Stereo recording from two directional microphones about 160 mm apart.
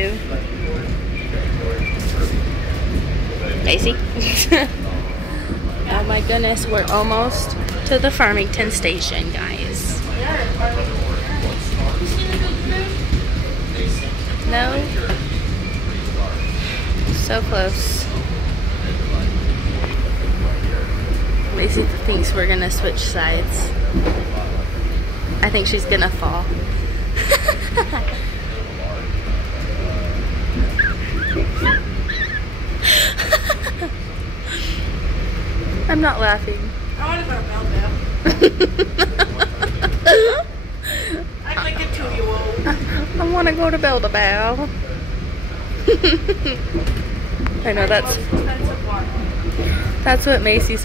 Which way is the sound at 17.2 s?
10° left (ahead or behind).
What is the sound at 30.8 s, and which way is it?
Dog, 30° right (ahead or behind).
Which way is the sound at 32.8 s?
40° right (ahead or behind).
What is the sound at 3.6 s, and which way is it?
A woman's voice, 5° right (ahead or behind).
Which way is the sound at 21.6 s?
20° right (ahead or behind).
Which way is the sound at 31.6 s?
30° right (ahead or behind).